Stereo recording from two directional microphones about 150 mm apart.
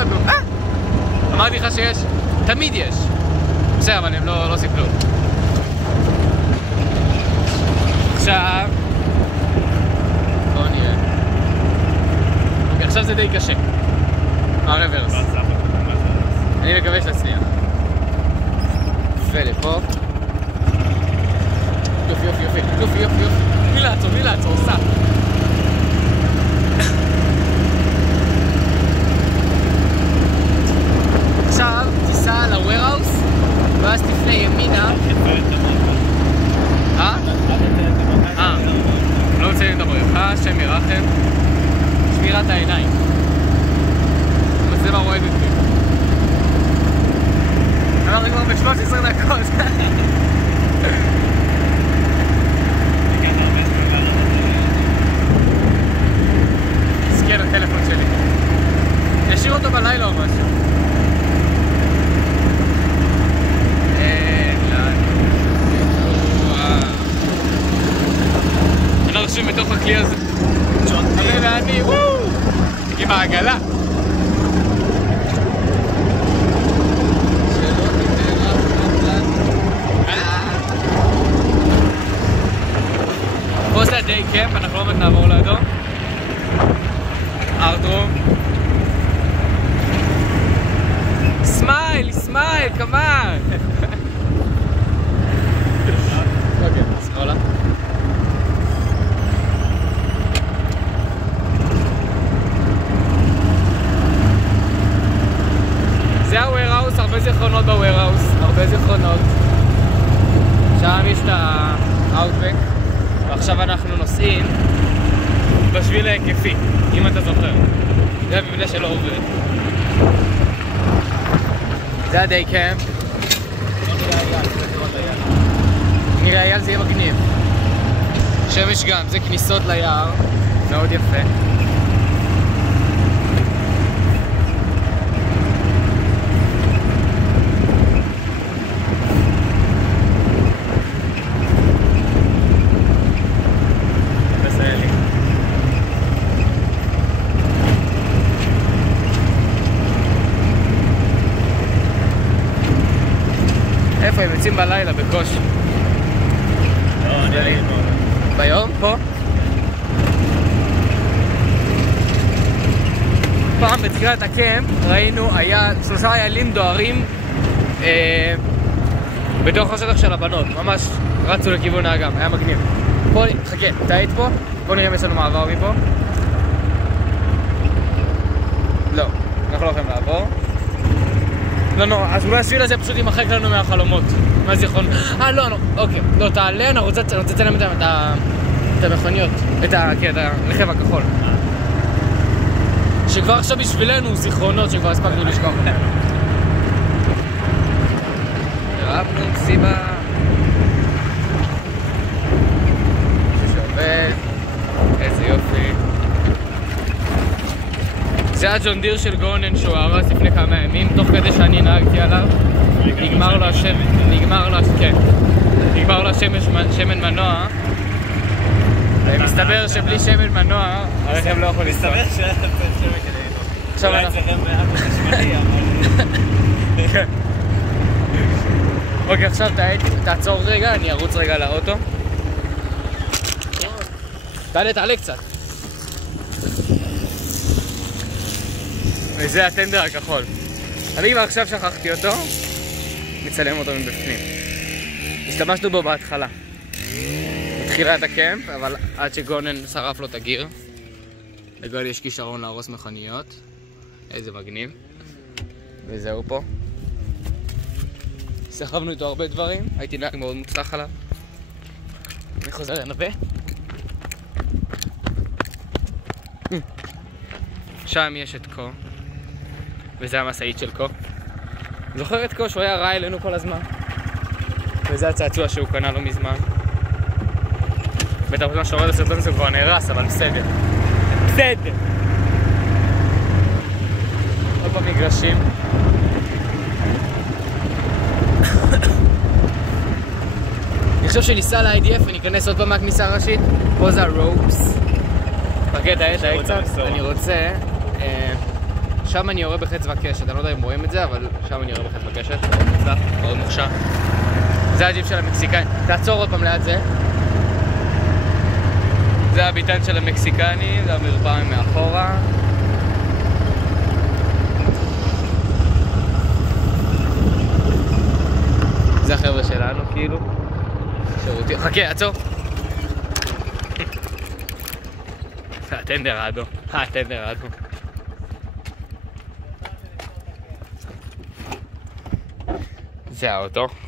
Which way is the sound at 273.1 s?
35° right (ahead or behind).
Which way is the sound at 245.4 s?
25° right (ahead or behind).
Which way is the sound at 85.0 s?
10° right (ahead or behind).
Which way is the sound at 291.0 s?
30° right (ahead or behind).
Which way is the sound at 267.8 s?
5° right (ahead or behind).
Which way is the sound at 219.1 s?
15° right (ahead or behind).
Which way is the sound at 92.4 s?
Centre (ahead or behind).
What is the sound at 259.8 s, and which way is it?
Speech, 5° left (ahead or behind).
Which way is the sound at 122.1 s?
15° right (ahead or behind).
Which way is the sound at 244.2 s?
55° left (ahead or behind).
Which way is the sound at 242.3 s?
35° left (ahead or behind).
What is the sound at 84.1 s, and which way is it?
Vehicle, 10° right (ahead or behind).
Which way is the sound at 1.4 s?
10° right (ahead or behind).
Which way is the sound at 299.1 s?
10° right (ahead or behind).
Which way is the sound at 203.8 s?
20° right (ahead or behind).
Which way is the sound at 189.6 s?
20° right (ahead or behind).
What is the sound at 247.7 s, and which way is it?
Speech, 25° right (ahead or behind).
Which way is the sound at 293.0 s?
15° right (ahead or behind).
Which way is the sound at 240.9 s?
20° right (ahead or behind).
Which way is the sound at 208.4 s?
Centre (ahead or behind).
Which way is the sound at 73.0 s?
Centre (ahead or behind).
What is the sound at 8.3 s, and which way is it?
Speech, 10° right (ahead or behind).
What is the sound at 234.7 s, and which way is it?
Speech, 45° right (ahead or behind).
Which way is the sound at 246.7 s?
60° left (ahead or behind).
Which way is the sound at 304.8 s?
5° right (ahead or behind).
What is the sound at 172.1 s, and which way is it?
Speech, 20° right (ahead or behind).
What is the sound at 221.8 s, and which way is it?
Speech, 75° right (ahead or behind).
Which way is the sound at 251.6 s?
15° left (ahead or behind).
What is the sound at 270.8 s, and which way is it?
Speech, 15° right (ahead or behind).